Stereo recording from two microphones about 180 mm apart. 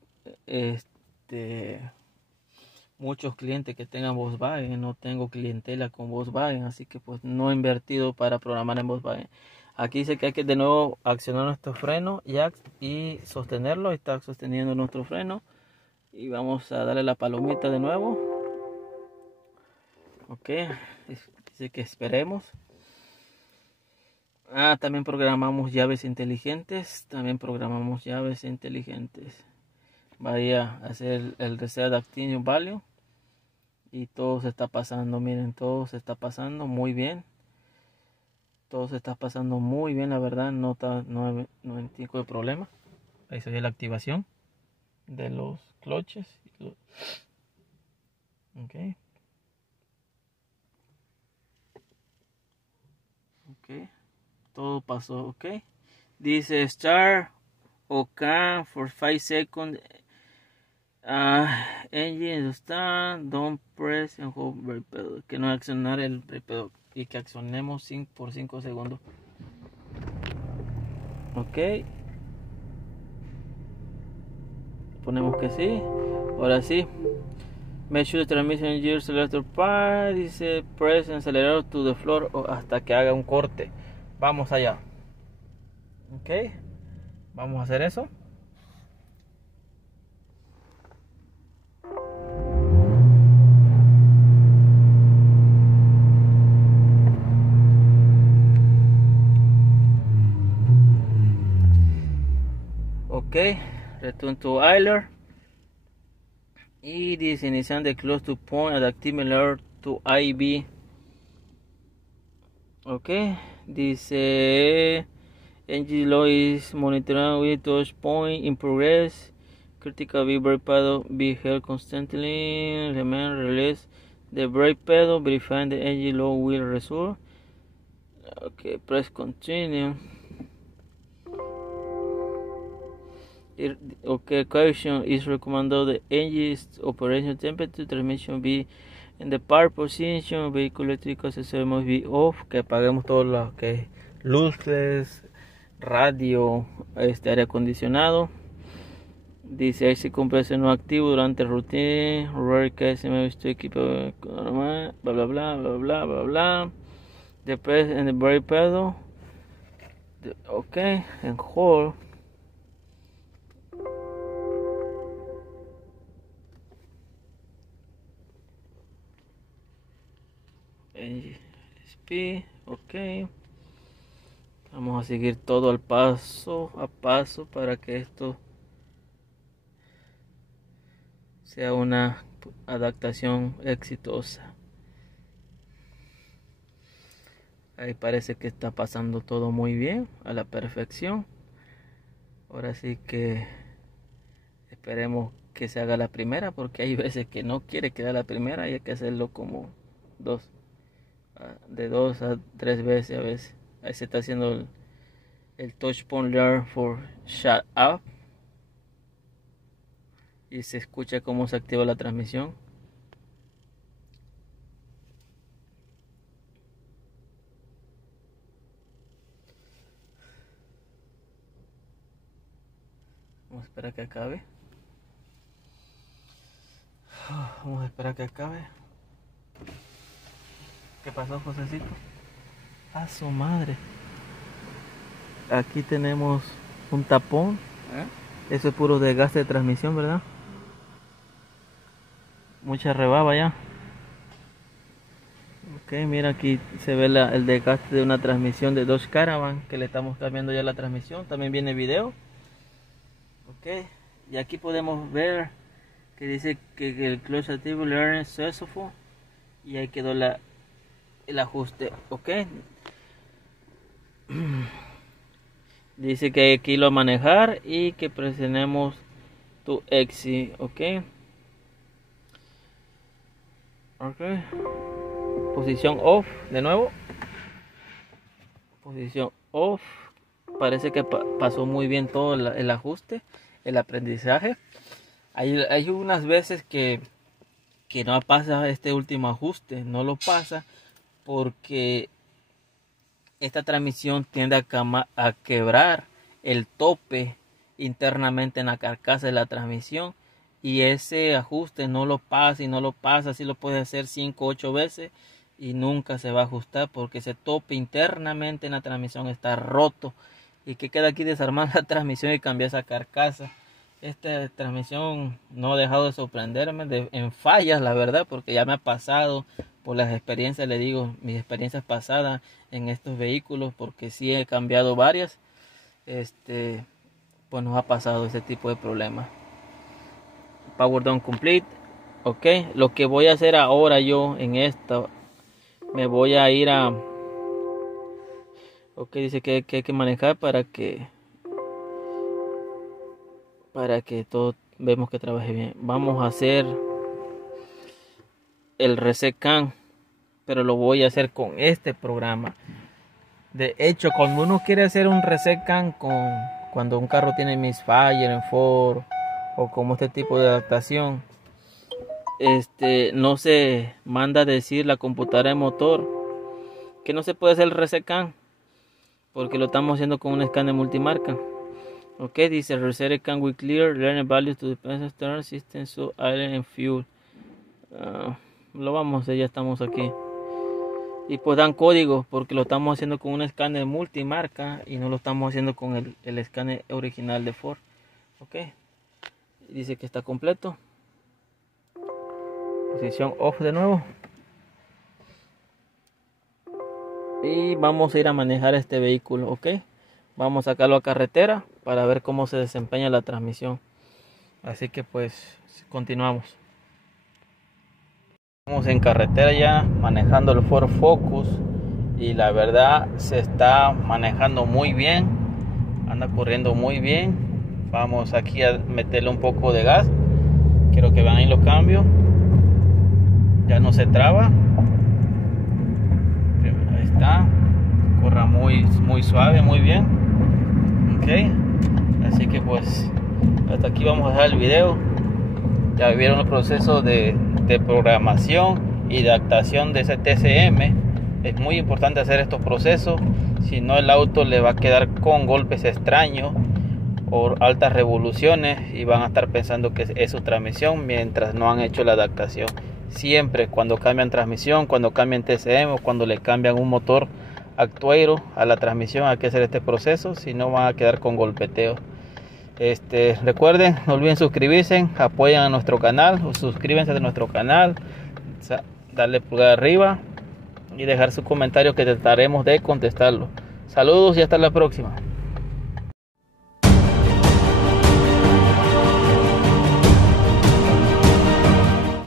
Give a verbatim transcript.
este muchos clientes que tengan Volkswagen. No tengo clientela con Volkswagen, así que pues no he invertido para programar en Volkswagen. Aquí dice que hay que de nuevo accionar nuestro freno y, y sostenerlo. Está sosteniendo nuestro freno. Y vamos a darle la palomita de nuevo. Ok, dice que esperemos. Ah, también programamos llaves inteligentes. También programamos llaves inteligentes. Vaya a hacer el, el reset active value. Y todo se está pasando. Miren, todo se está pasando muy bien. Todo se está pasando muy bien, la verdad. No está no, no hay tipo de problema. Ahí se ve la activación de los cloches. Ok. Ok. Todo pasó, ok. Dice start O K for five seconds. Uh, engine start. Don't press and hold brake pedal. Que no accionar el brake pedal. Y que accionemos cinco por cinco segundos. Ok. Ponemos que sí. Ahora sí. Make sure the transmission gear selector part. Dice press and accelerator to the floor. O hasta que haga un corte. Vamos allá. Ok. Vamos a hacer eso. Ok, return to idler. Y dice iniciando de close to point at active to I B. Ok, dice engine low is monitoring with touch point in progress. Critical V brake pedal be held constantly. Remain release the brake pedal. Verifying the engine low will resolve. Ok, press continue. Okay, caution is recommended the engine operation temperature, transmission be in the park position, vehicle electrical accessory must be off, que apaguemos todo lo que es luces, radio, este aire acondicionado. Dice air compressor no activo durante routine, rare case me visto equipo, bla bla bla bla bla bla bla. The press and the brake pedal. The, okay, and hold. Speed, ok. Vamos a seguir todo al paso a paso para que esto sea una adaptación exitosa. Ahí parece que está pasando todo muy bien, a la perfección. Ahora sí que esperemos que se haga la primera, porque hay veces que no quiere quedar la primera y hay que hacerlo como dos. De dos a tres veces a veces. Ahí se está haciendo el, el touch point learn for shut up. Y se escucha cómo se activa la transmisión. Vamos a esperar que acabe. Vamos a esperar que acabe. ¿Qué pasó, Josecito? A su madre. Aquí tenemos un tapón. ¿Eh? Eso es puro desgaste de transmisión, ¿verdad? Mucha rebaba ya. Ok, mira, aquí se ve la, el desgaste de una transmisión de Dodge Caravan, que le estamos cambiando ya la transmisión. También viene video. Ok, y aquí podemos ver que dice que el clutch active learn successful. Y ahí quedó la el ajuste, ok. Dice que aquí lo manejar y que presionemos tu exit, ok. Ok, posición off de nuevo, posición off. Parece que pa pasó muy bien todo el, el ajuste, el aprendizaje. Hay, hay unas veces que, que no pasa este último ajuste, no lo pasa porque esta transmisión tiende a, cama, a quebrar el tope internamente en la carcasa de la transmisión, y ese ajuste no lo pasa y no lo pasa. Así lo puede hacer cinco o ocho veces y nunca se va a ajustar porque ese tope internamente en la transmisión está roto. Y que queda aquí desarmar la transmisión y cambiar esa carcasa. Esta transmisión no ha dejado de sorprenderme de, en fallas, la verdad, porque ya me ha pasado por las experiencias, le digo, mis experiencias pasadas en estos vehículos, porque sí he cambiado varias. Este, pues nos ha pasado ese tipo de problemas. Power down complete, ok. Lo que voy a hacer ahora yo en esta, me voy a ir a... Ok, dice que, que hay que manejar para que para que todo vemos que trabaje bien. Vamos a hacer el reset cam, pero lo voy a hacer con este programa. De hecho, cuando uno quiere hacer un reset cam con cuando un carro tiene misfire en Ford o como este tipo de adaptación, este no se manda a decir la computadora de motor que no se puede hacer el reset cam, porque lo estamos haciendo con un escáner multimarca. Ok, dice reset cam with clear learning values to the start system so air and fuel. Uh, lo vamos a hacer, ya estamos aquí. Y pues dan códigos porque lo estamos haciendo con un escáner multimarca y no lo estamos haciendo con el, el escáner original de Ford. Ok, dice que está completo. Posición off de nuevo. Y vamos a ir a manejar este vehículo, ok. Vamos a sacarlo a carretera para ver cómo se desempeña la transmisión. Así que pues continuamos. Estamos en carretera ya manejando el Ford Focus y la verdad se está manejando muy bien, anda corriendo muy bien. Vamos aquí a meterle un poco de gas. Quiero que vean ahí los cambios. Ya no se traba. Ahí está. Corra muy, muy suave, muy bien. Ok. Así que pues hasta aquí vamos a dejar el video. Ya vieron el proceso de, de programación y de adaptación de ese T C M. Es muy importante hacer estos procesos, si no el auto le va a quedar con golpes extraños o altas revoluciones y van a estar pensando que es su transmisión mientras no han hecho la adaptación. Siempre cuando cambian transmisión, cuando cambian T C M o cuando le cambian un motor actuairo a la transmisión hay que hacer este proceso, si no van a quedar con golpeteo. Este, recuerden, no olviden suscribirse, apoyen a nuestro canal, o suscríbanse a nuestro canal, darle pulgar arriba y dejar su comentario que trataremos de contestarlo. Saludos y hasta la próxima.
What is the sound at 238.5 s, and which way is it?
Speech, 15° left (ahead or behind).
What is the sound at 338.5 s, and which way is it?
Speech, centre (ahead or behind).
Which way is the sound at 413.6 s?
Centre (ahead or behind).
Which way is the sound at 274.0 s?
Centre (ahead or behind).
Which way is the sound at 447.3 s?
5° right (ahead or behind).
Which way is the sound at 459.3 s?
Centre (ahead or behind).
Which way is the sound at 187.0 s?
20° left (ahead or behind).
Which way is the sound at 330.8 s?
15° left (ahead or behind).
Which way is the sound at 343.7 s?
Centre (ahead or behind).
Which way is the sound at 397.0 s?
10° right (ahead or behind).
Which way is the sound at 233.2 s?
35° left (ahead or behind).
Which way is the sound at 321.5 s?
30° left (ahead or behind).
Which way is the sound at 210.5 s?
20° left (ahead or behind).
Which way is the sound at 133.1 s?
Centre (ahead or behind).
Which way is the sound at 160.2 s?
10° right (ahead or behind).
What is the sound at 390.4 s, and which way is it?
Speech, centre (ahead or behind).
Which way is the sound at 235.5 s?
10° left (ahead or behind).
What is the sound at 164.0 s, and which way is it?
Music, 5° right (ahead or behind).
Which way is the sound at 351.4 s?
10° right (ahead or behind).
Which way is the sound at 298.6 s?
20° left (ahead or behind).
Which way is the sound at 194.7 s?
15° left (ahead or behind).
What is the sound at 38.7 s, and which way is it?
Speech, 15° left (ahead or behind).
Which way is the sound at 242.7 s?
10° left (ahead or behind).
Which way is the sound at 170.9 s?
Centre (ahead or behind).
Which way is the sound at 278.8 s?
10° right (ahead or behind).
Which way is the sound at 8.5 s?
Centre (ahead or behind).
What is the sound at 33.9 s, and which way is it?
Speech, 15° left (ahead or behind).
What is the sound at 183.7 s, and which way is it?
Speech, 25° left (ahead or behind).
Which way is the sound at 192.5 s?
20° left (ahead or behind).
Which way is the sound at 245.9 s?
10° left (ahead or behind).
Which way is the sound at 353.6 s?
10° right (ahead or behind).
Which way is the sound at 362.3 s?
Centre (ahead or behind).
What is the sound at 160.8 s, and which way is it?
Speech, 10° right (ahead or behind).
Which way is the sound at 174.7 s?
Centre (ahead or behind).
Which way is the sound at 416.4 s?
Centre (ahead or behind).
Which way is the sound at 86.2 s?
20° right (ahead or behind).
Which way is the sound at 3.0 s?
25° left (ahead or behind).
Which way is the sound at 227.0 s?
25° left (ahead or behind).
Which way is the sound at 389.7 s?
5° right (ahead or behind).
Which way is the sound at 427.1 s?
5° left (ahead or behind).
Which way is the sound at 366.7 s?
Centre (ahead or behind).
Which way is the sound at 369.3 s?
Centre (ahead or behind).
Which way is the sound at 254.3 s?
15° left (ahead or behind).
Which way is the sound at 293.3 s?
20° left (ahead or behind).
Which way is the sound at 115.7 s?
Centre (ahead or behind).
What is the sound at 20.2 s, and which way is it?
Speech, centre (ahead or behind).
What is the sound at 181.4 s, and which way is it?
Speech, 20° left (ahead or behind).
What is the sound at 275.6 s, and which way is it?
Speech, centre (ahead or behind).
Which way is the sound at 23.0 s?
20° left (ahead or behind).